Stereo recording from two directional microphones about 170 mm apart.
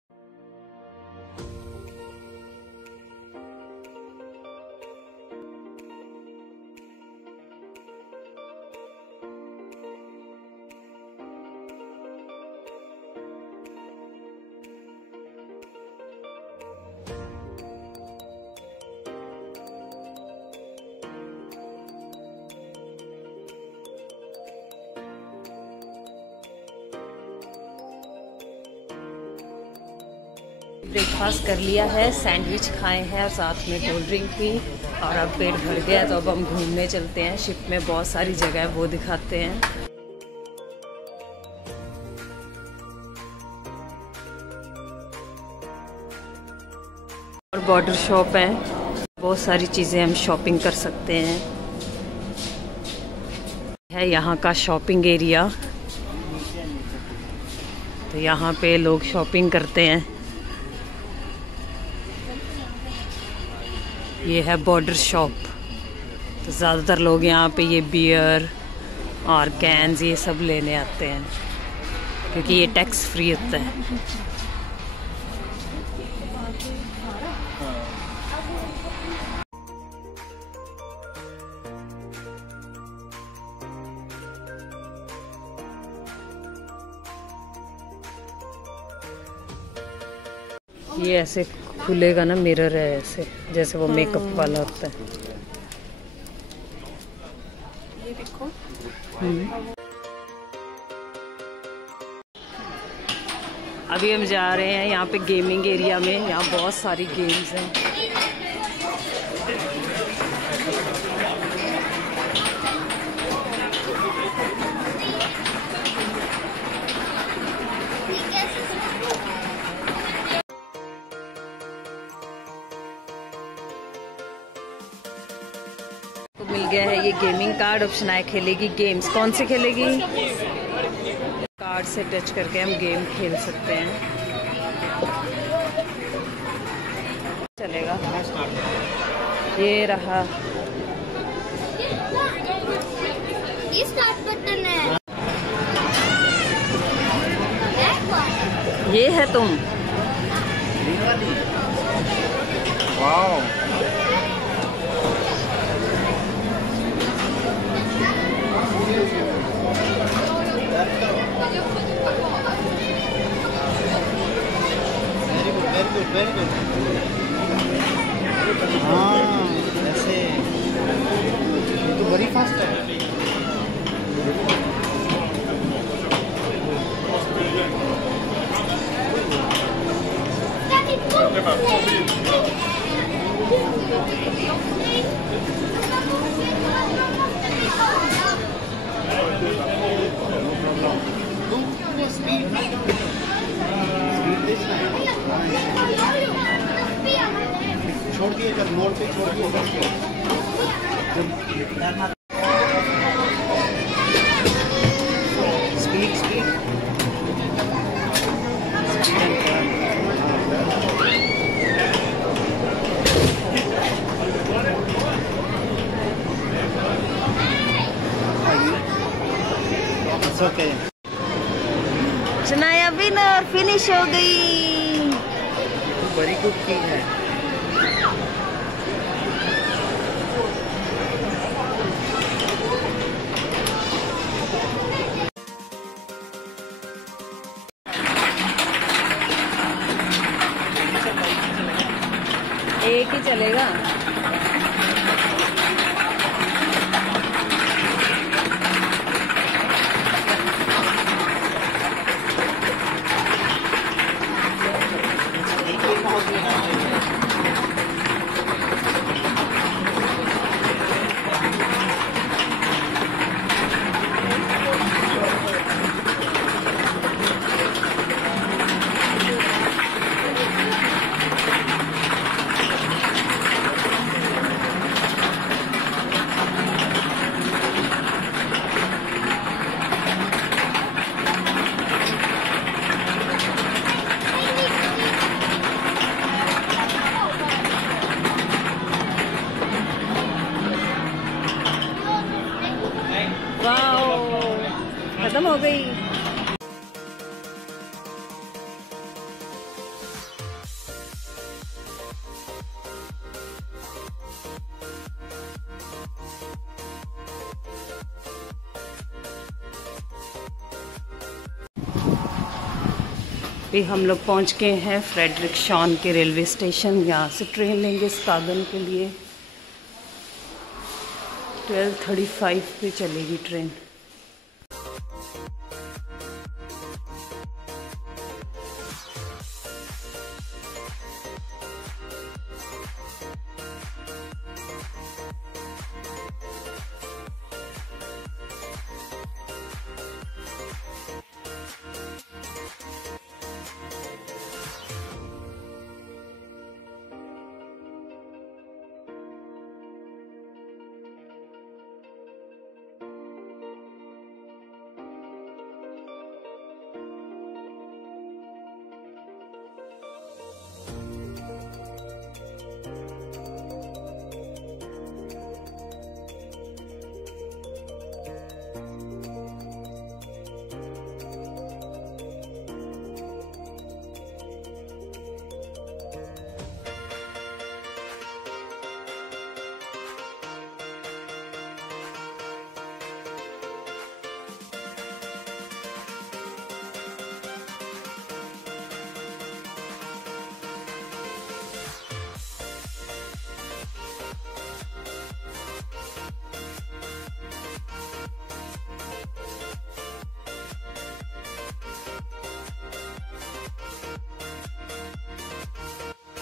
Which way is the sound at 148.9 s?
10° left (ahead or behind).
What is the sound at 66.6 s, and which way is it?
Speech, 20° left (ahead or behind).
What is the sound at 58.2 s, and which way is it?
A woman's voice, 5° left (ahead or behind).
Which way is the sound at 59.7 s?
10° right (ahead or behind).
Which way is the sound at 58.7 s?
5° right (ahead or behind).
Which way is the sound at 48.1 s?
10° left (ahead or behind).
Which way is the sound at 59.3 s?
20° right (ahead or behind).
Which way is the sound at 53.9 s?
5° left (ahead or behind).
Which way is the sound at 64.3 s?
15° left (ahead or behind).